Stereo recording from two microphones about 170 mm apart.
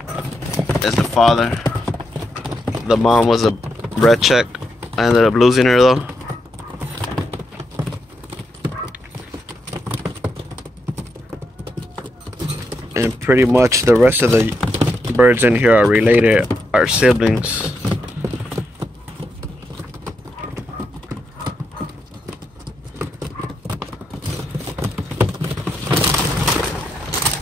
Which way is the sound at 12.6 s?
15° right (ahead or behind).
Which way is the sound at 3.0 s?
Centre (ahead or behind).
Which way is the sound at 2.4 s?
Centre (ahead or behind).